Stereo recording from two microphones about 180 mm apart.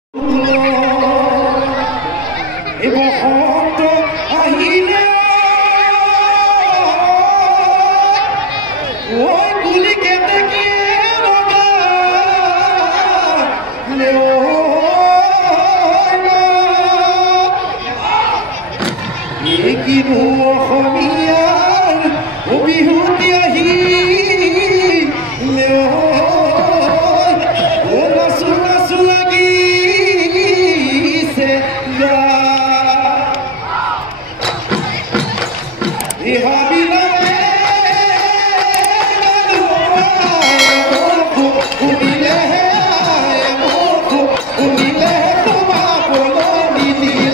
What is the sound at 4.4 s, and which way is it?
Music, 60° right (ahead or behind).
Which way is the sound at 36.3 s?
60° right (ahead or behind).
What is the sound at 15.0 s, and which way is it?
Music, 60° right (ahead or behind).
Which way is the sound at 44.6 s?
55° right (ahead or behind).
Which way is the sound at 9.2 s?
60° right (ahead or behind).